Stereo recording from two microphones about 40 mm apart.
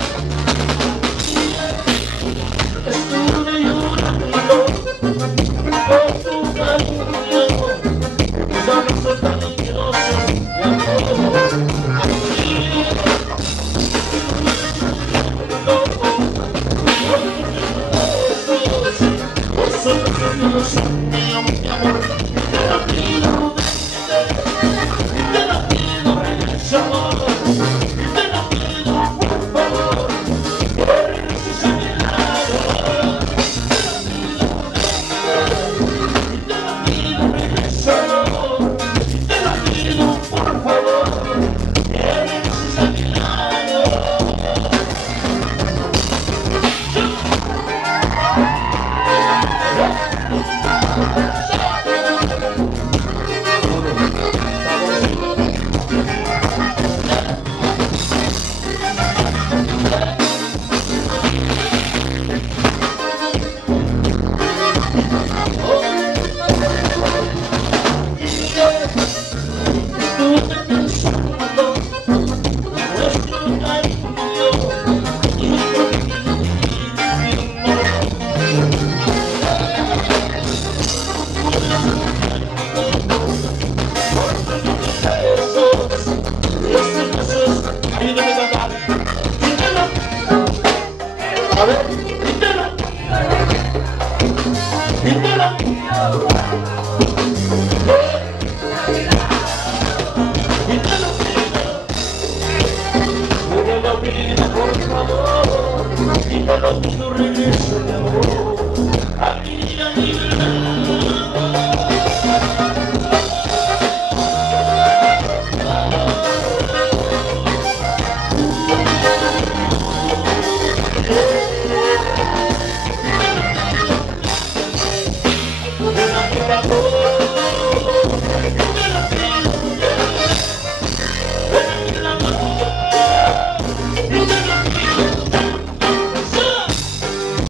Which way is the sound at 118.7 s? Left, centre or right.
Right.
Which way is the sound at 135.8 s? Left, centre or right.
Centre.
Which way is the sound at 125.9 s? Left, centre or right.
Right.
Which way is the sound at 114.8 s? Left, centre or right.
Right.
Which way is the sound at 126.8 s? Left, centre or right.
Centre.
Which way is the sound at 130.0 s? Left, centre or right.
Centre.